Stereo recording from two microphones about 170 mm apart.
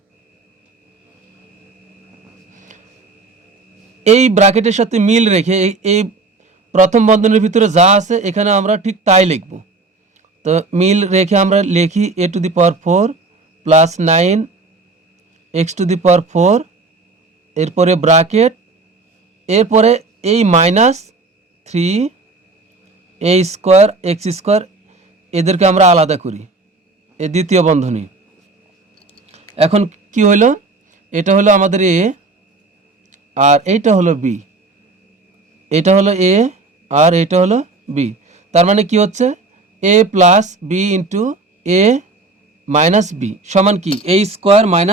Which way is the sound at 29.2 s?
35° right (ahead or behind).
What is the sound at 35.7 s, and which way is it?
Speech, 40° right (ahead or behind).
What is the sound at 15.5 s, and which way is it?
A man's voice, 45° right (ahead or behind).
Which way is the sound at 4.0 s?
40° right (ahead or behind).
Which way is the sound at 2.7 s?
45° right (ahead or behind).